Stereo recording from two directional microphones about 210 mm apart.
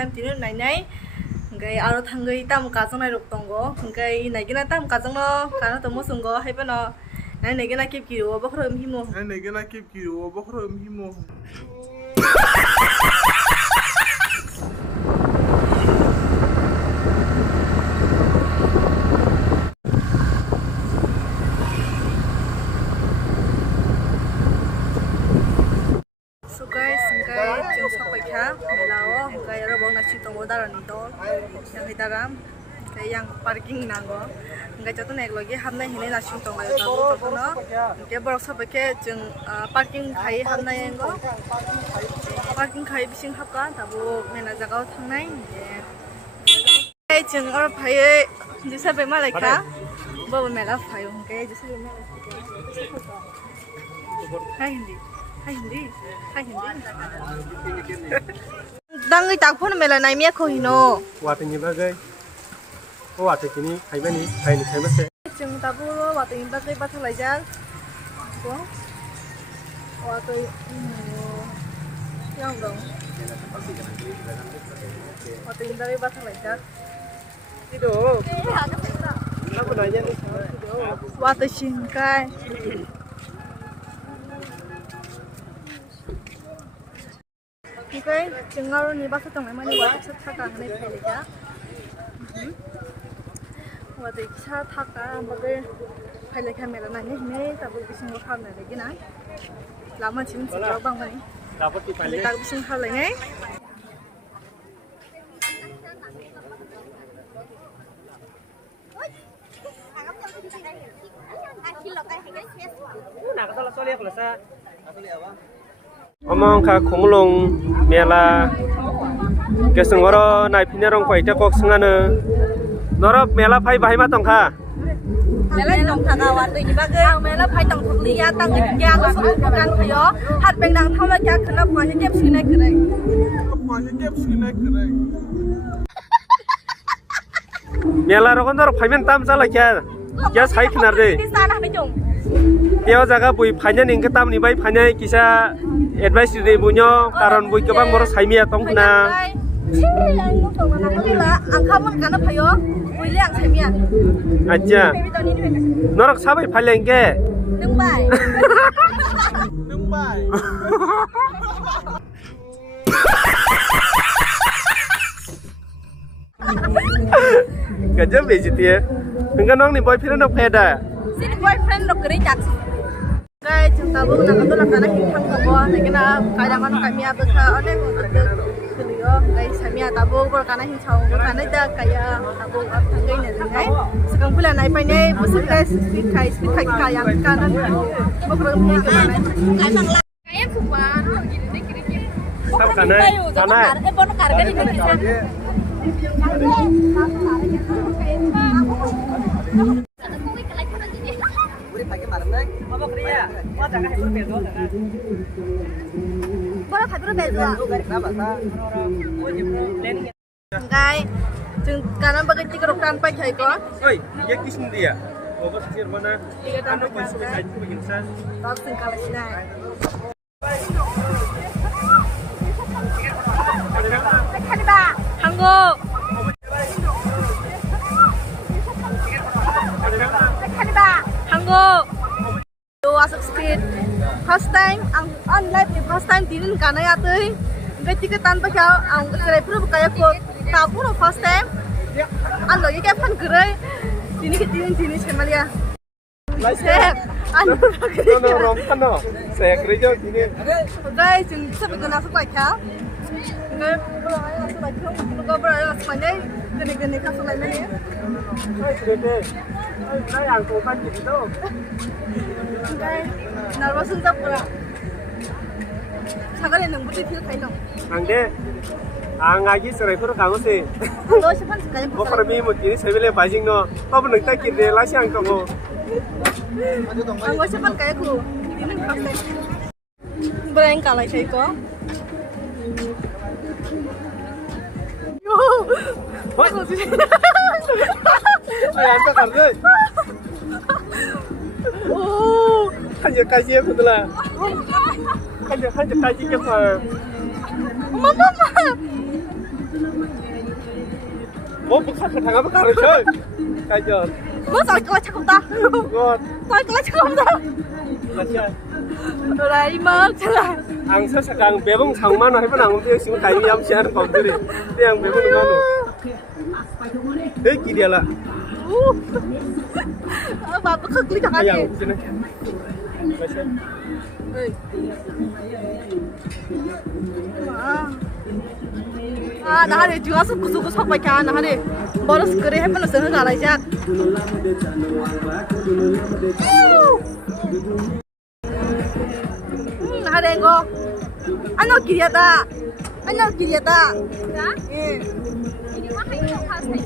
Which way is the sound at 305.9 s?
20° left (ahead or behind).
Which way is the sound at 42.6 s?
Centre (ahead or behind).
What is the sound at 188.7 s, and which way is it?
Speech, 35° left (ahead or behind).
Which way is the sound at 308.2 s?
35° left (ahead or behind).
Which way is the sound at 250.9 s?
10° right (ahead or behind).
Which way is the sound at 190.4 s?
45° left (ahead or behind).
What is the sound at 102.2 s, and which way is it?
Speech, centre (ahead or behind).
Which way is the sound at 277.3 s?
10° right (ahead or behind).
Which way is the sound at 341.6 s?
10° right (ahead or behind).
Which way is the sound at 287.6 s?
25° left (ahead or behind).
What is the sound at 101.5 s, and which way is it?
Speech, 35° right (ahead or behind).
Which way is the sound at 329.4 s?
Centre (ahead or behind).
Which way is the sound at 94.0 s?
5° right (ahead or behind).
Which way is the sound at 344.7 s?
15° right (ahead or behind).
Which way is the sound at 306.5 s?
5° right (ahead or behind).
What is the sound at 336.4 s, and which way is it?
Cat, 50° left (ahead or behind).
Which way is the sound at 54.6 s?
5° right (ahead or behind).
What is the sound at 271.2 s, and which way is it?
Speech, 5° right (ahead or behind).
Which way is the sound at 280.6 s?
40° right (ahead or behind).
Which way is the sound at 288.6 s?
25° left (ahead or behind).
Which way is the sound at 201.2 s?
25° right (ahead or behind).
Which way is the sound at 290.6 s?
15° right (ahead or behind).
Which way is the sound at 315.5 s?
10° right (ahead or behind).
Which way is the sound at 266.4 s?
15° right (ahead or behind).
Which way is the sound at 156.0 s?
5° left (ahead or behind).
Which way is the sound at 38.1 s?
Centre (ahead or behind).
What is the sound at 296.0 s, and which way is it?
Speech, 5° left (ahead or behind).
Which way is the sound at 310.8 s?
30° left (ahead or behind).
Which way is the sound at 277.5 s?
10° right (ahead or behind).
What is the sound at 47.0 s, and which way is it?
Speech, 5° right (ahead or behind).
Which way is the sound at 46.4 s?
30° right (ahead or behind).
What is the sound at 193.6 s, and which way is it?
Speech, 20° left (ahead or behind).